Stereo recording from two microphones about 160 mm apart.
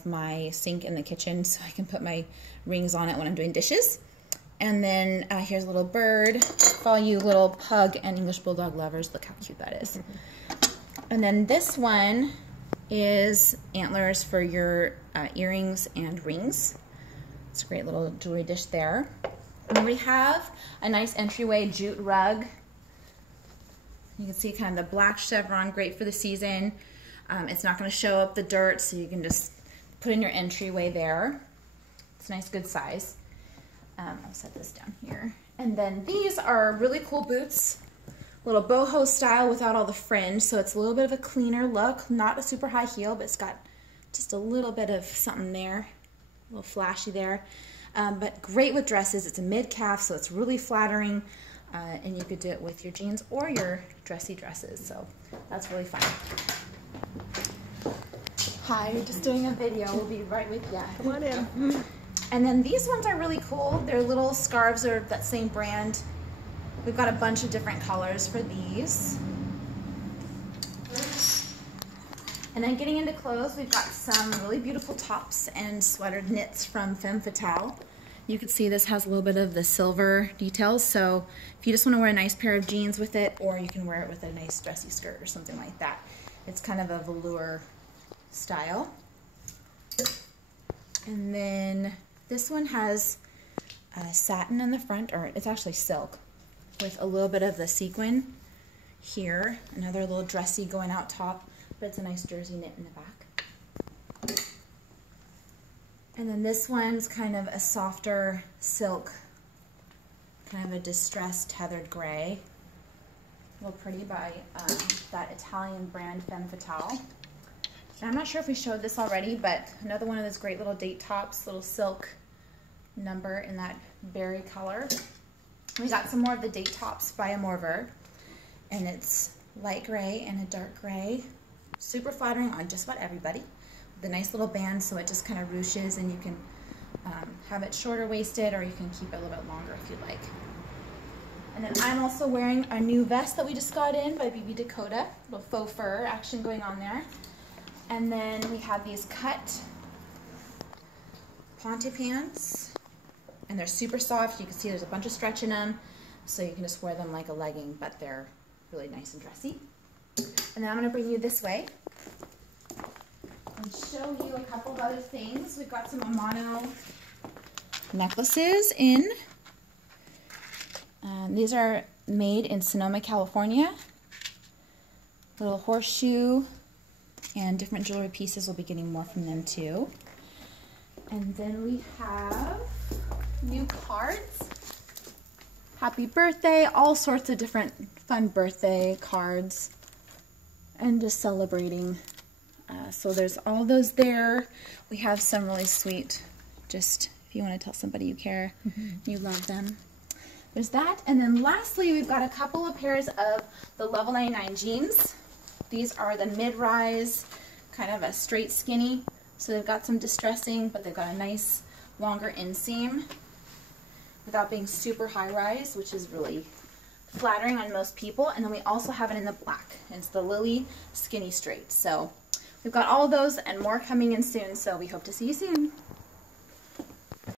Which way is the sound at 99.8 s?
35° right (ahead or behind).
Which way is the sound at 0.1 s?
40° right (ahead or behind).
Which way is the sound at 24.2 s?
40° right (ahead or behind).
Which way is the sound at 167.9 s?
50° right (ahead or behind).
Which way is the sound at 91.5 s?
25° right (ahead or behind).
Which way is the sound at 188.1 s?
50° right (ahead or behind).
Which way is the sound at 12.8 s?
45° right (ahead or behind).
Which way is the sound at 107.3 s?
20° right (ahead or behind).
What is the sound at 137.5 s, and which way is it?
A woman's voice, 25° right (ahead or behind).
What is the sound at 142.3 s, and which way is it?
A woman's voice, 15° right (ahead or behind).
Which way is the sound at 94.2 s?
40° right (ahead or behind).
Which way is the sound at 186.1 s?
45° right (ahead or behind).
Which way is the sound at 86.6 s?
20° right (ahead or behind).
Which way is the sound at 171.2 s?
30° right (ahead or behind).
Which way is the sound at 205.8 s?
30° right (ahead or behind).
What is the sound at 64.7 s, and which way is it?
A woman's voice, 5° left (ahead or behind).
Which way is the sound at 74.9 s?
Centre (ahead or behind).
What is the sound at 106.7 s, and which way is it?
A woman's voice, 20° right (ahead or behind).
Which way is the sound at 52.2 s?
10° right (ahead or behind).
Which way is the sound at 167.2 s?
Centre (ahead or behind).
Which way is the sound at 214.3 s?
30° right (ahead or behind).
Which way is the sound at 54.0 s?
20° right (ahead or behind).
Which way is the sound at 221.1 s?
30° right (ahead or behind).